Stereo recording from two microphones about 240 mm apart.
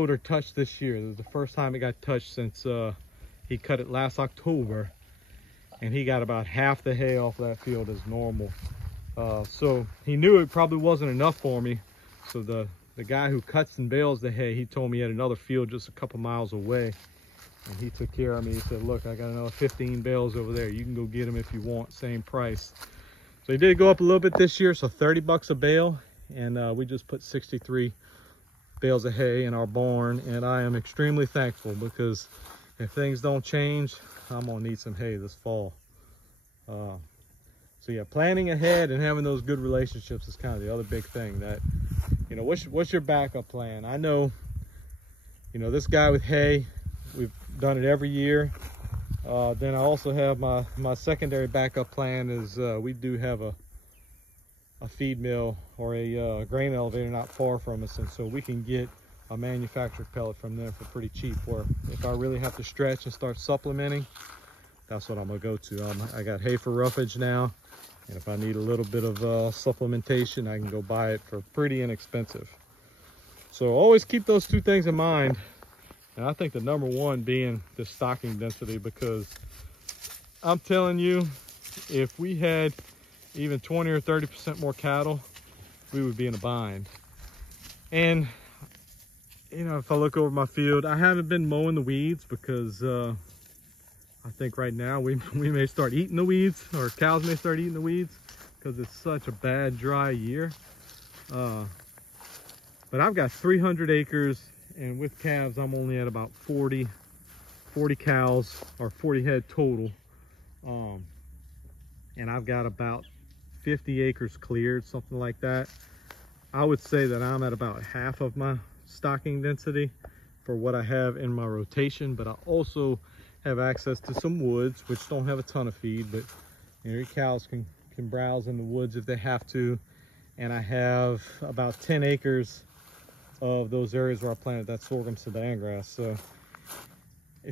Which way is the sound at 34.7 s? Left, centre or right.
Centre.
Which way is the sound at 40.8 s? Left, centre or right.
Centre.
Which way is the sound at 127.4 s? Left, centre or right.
Centre.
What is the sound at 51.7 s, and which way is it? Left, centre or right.
Speech, centre.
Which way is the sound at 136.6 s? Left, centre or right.
Centre.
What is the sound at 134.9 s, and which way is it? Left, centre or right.
Speech, right.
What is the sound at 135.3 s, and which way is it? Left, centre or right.
Speech, right.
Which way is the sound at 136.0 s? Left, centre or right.
Centre.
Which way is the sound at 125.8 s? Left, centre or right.
Right.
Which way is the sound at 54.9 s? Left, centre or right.
Right.